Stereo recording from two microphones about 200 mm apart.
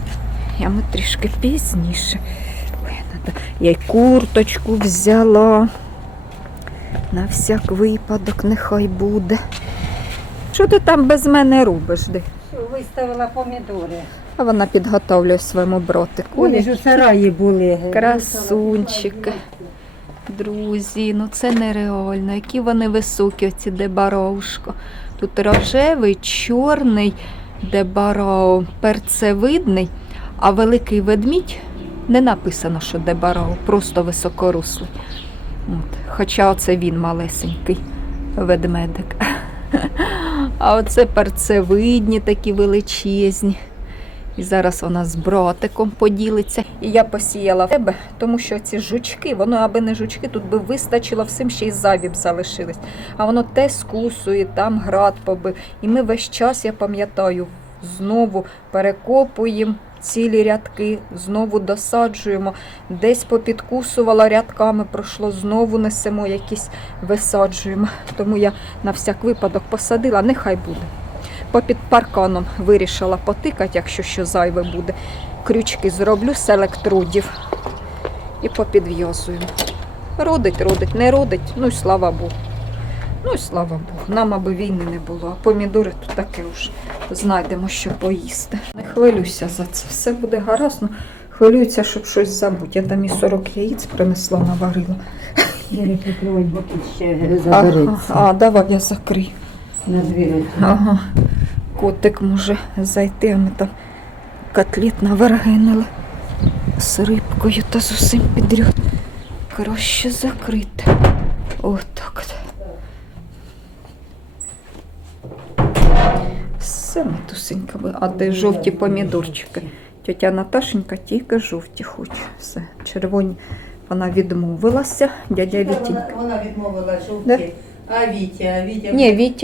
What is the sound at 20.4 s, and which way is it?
A woman's voice, 5° left (ahead or behind).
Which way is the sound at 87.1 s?
5° right (ahead or behind).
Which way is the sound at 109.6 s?
Centre (ahead or behind).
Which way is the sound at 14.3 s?
20° left (ahead or behind).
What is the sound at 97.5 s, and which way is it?
A woman's voice, 15° left (ahead or behind).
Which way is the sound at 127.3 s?
15° left (ahead or behind).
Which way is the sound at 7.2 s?
10° left (ahead or behind).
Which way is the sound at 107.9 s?
Centre (ahead or behind).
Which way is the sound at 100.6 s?
5° right (ahead or behind).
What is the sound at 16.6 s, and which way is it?
Speech, 60° left (ahead or behind).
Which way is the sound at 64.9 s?
5° right (ahead or behind).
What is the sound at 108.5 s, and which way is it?
Speech, 20° right (ahead or behind).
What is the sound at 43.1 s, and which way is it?
Speech, 5° right (ahead or behind).